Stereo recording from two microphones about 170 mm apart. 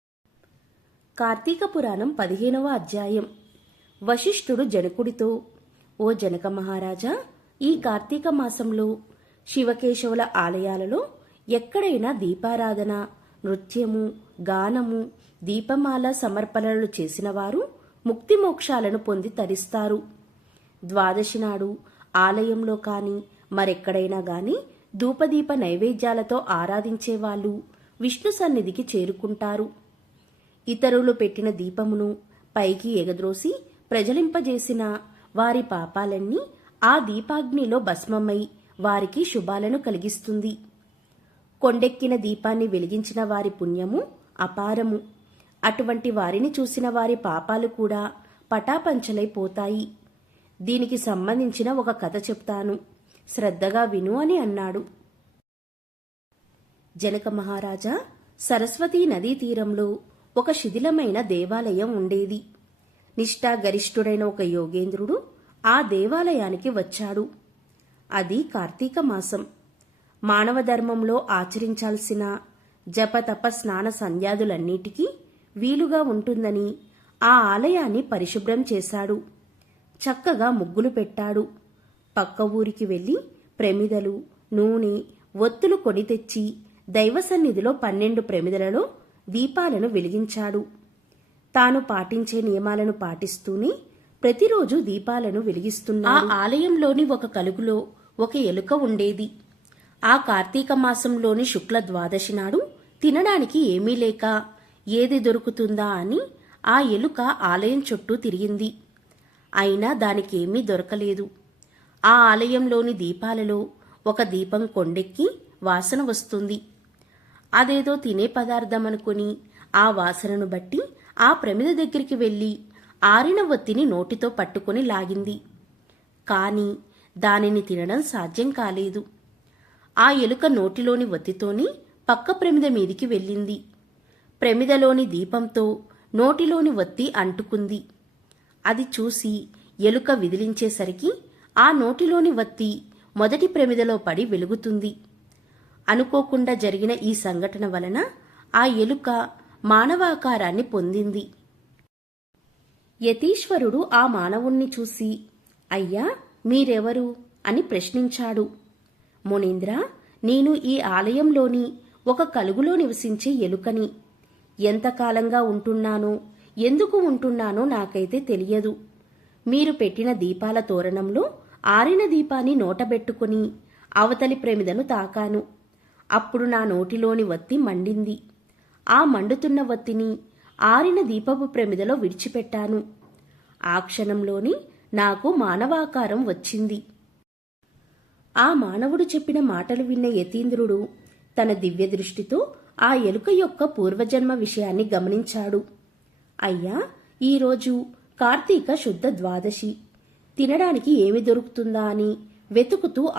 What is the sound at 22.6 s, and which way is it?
Speech, 15° right (ahead or behind).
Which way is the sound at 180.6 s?
10° right (ahead or behind).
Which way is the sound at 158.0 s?
10° right (ahead or behind).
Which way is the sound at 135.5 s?
10° right (ahead or behind).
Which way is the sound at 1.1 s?
15° right (ahead or behind).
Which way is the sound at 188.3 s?
10° right (ahead or behind).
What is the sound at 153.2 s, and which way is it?
A woman's voice, 10° right (ahead or behind).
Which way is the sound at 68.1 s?
15° right (ahead or behind).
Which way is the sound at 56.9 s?
15° right (ahead or behind).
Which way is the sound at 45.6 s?
15° right (ahead or behind).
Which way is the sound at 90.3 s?
20° right (ahead or behind).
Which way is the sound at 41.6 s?
10° right (ahead or behind).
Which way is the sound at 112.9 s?
10° right (ahead or behind).